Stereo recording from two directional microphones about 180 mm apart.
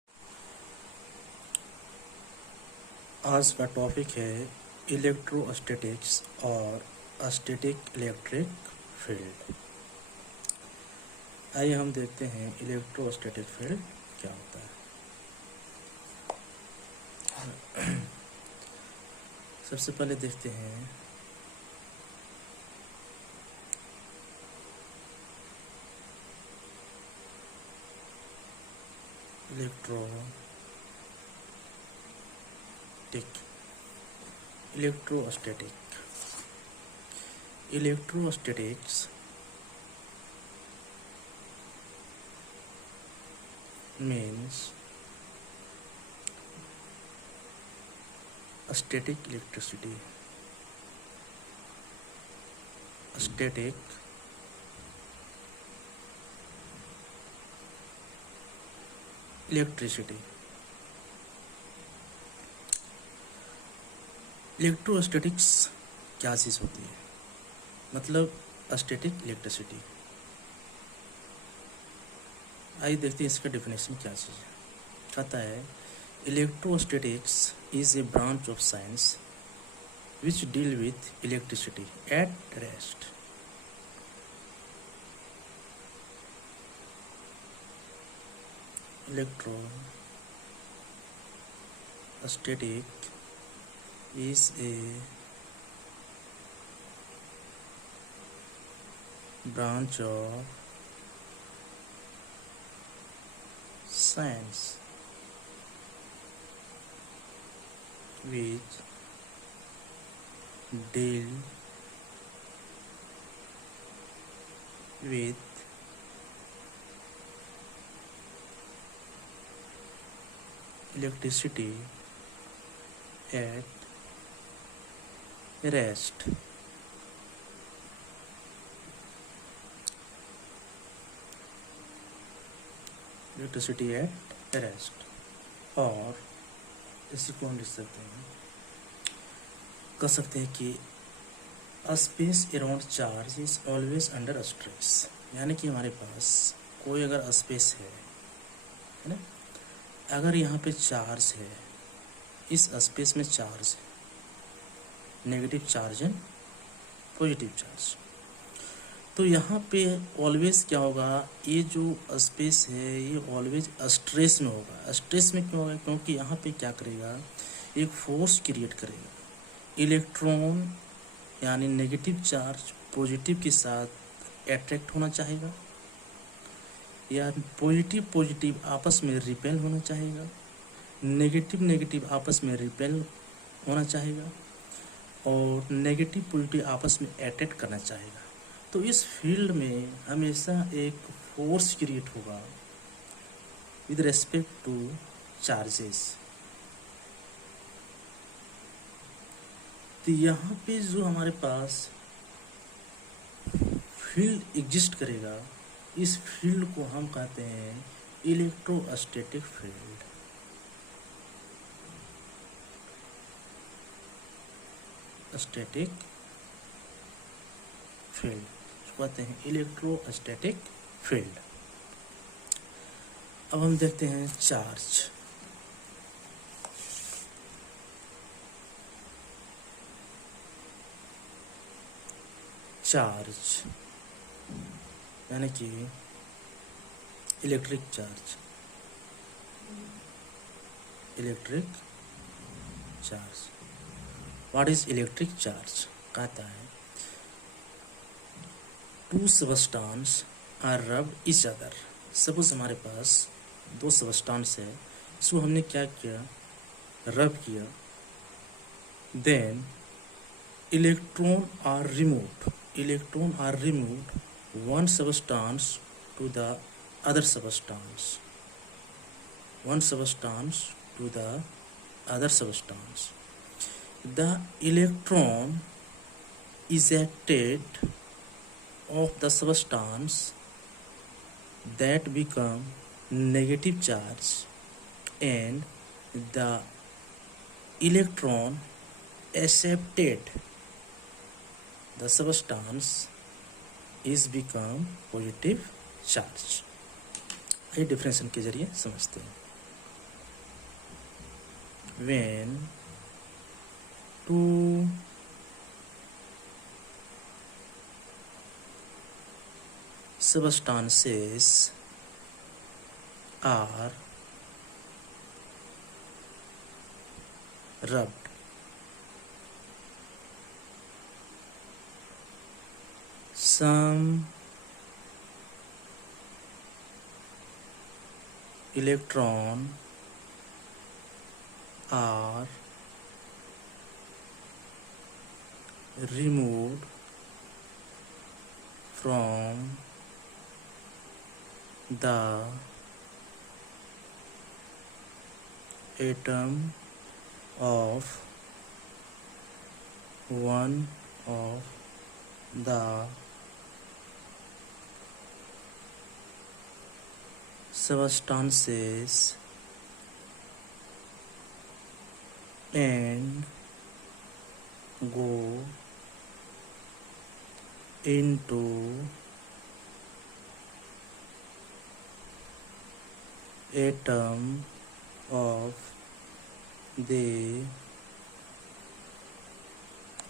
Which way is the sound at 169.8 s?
65° right (ahead or behind).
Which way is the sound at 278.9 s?
55° right (ahead or behind).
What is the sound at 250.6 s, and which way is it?
Speech, 60° right (ahead or behind).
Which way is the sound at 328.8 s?
70° right (ahead or behind).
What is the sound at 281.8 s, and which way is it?
Speech, 55° right (ahead or behind).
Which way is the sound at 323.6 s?
65° right (ahead or behind).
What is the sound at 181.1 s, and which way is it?
Speech, 65° right (ahead or behind).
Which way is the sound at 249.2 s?
50° right (ahead or behind).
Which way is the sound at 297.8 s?
55° right (ahead or behind).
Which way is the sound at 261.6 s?
60° right (ahead or behind).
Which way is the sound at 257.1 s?
60° right (ahead or behind).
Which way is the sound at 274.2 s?
55° right (ahead or behind).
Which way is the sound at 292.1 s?
50° right (ahead or behind).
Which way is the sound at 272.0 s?
55° right (ahead or behind).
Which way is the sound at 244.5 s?
55° right (ahead or behind).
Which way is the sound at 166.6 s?
65° right (ahead or behind).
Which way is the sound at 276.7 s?
55° right (ahead or behind).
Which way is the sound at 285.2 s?
50° right (ahead or behind).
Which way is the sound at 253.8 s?
55° right (ahead or behind).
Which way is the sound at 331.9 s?
60° right (ahead or behind).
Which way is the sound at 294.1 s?
50° right (ahead or behind).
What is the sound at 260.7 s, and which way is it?
Speech, 60° right (ahead or behind).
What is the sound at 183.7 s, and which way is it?
Speech, 65° right (ahead or behind).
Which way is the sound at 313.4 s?
65° right (ahead or behind).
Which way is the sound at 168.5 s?
60° right (ahead or behind).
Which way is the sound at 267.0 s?
55° right (ahead or behind).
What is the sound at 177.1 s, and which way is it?
Speech, 70° right (ahead or behind).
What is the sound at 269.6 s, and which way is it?
Speech, 55° right (ahead or behind).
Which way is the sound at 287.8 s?
50° right (ahead or behind).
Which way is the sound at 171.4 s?
65° right (ahead or behind).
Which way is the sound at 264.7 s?
55° right (ahead or behind).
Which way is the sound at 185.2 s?
65° right (ahead or behind).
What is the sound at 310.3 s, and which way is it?
Speech, 65° right (ahead or behind).